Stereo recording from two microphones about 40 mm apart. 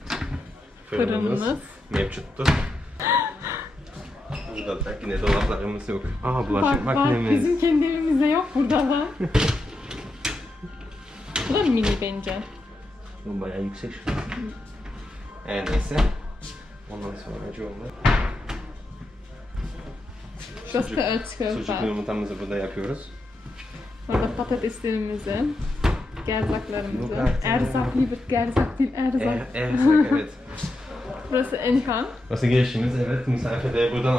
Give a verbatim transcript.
Fırınımız, Fırınımız mevcuttur. Burada da yine dolaplarımız yok. Aha bulaşık bak, makinemiz. Bak bizim kendi evimizde yok burada da. Bu da mini bence. Bu bayağı yüksek şu. Her neyse. Ondan sonra acı oldu. Sucuk, sucuk yumurtamızı burada yapıyoruz. Burada patateslerimizi, gerzaklarımızı. Erzak gibi, gerzak değil, erzak. Er, erzak evet. Burası Enkan. Burası girişimiz, evet. Misafirleri buradan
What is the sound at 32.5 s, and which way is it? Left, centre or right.
Speech, centre.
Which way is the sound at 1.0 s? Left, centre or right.
Right.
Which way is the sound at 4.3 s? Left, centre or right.
Centre.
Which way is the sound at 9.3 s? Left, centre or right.
Centre.